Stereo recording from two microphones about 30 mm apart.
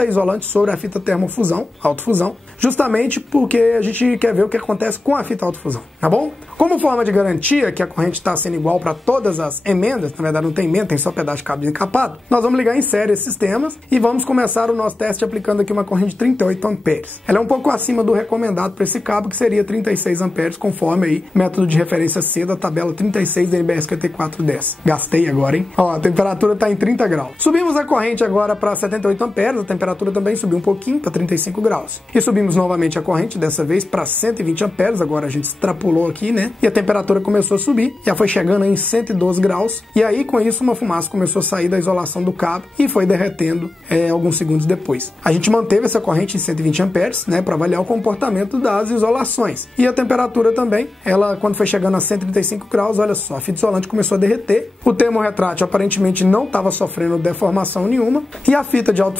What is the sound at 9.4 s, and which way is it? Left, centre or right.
Speech, left.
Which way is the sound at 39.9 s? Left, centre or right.
Left.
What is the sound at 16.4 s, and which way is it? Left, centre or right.
Speech, left.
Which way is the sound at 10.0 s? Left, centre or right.
Left.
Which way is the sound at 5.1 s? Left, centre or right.
Right.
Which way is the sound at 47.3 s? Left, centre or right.
Left.